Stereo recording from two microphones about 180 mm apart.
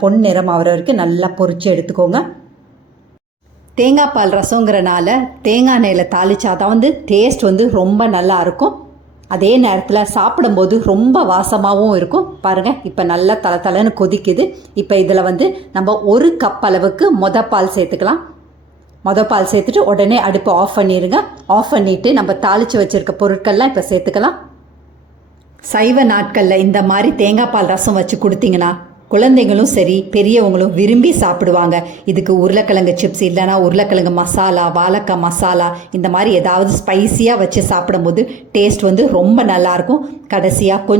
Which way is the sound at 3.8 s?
45° right (ahead or behind).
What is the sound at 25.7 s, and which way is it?
A woman's voice, 50° right (ahead or behind).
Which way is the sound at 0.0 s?
30° right (ahead or behind).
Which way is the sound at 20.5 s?
30° right (ahead or behind).